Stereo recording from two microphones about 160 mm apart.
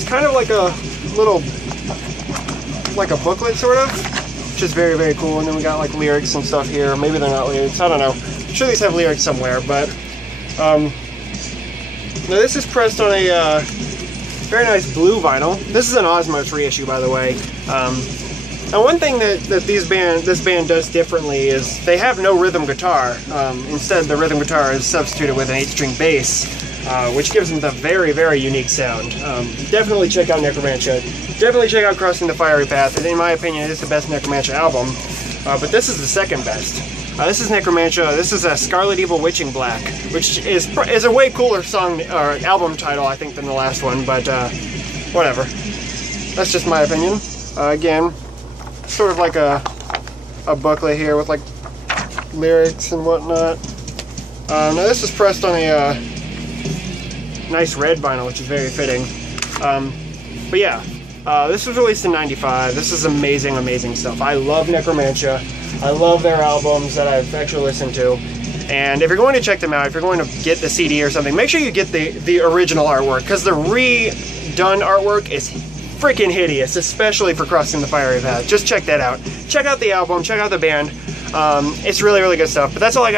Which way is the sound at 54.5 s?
Centre (ahead or behind).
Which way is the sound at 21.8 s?
Centre (ahead or behind).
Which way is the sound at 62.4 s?
15° right (ahead or behind).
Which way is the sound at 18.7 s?
5° right (ahead or behind).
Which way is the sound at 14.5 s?
15° right (ahead or behind).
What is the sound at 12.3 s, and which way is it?
Speech, 5° left (ahead or behind).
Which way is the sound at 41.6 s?
Centre (ahead or behind).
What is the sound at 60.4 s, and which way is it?
Speech, 10° right (ahead or behind).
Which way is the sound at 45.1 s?
Centre (ahead or behind).